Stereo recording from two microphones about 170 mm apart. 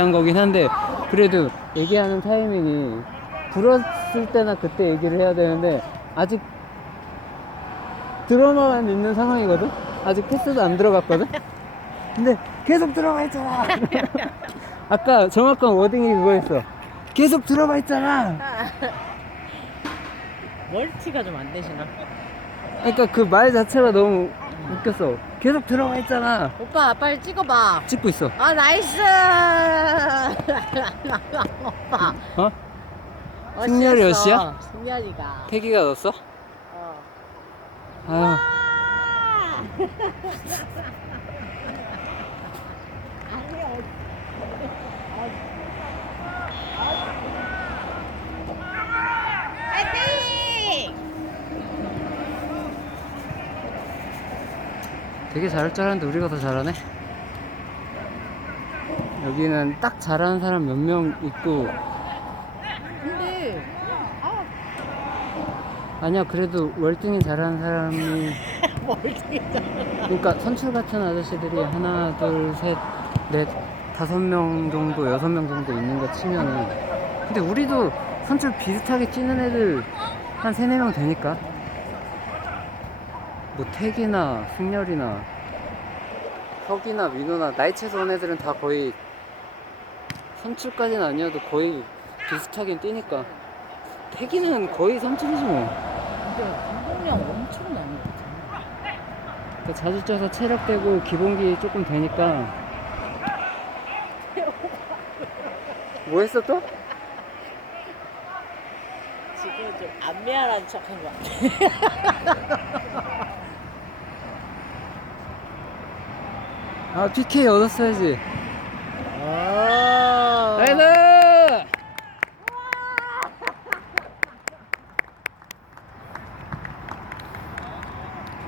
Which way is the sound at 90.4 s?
35° right (ahead or behind).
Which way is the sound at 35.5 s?
35° left (ahead or behind).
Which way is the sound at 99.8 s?
40° right (ahead or behind).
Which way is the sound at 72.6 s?
30° right (ahead or behind).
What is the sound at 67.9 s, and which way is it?
Speech, 45° right (ahead or behind).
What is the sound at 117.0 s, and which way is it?
Speech, 20° left (ahead or behind).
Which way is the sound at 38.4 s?
30° right (ahead or behind).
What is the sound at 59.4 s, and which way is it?
Speech, 20° right (ahead or behind).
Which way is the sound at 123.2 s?
55° left (ahead or behind).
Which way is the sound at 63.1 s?
55° right (ahead or behind).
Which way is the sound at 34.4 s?
25° right (ahead or behind).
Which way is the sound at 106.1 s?
20° right (ahead or behind).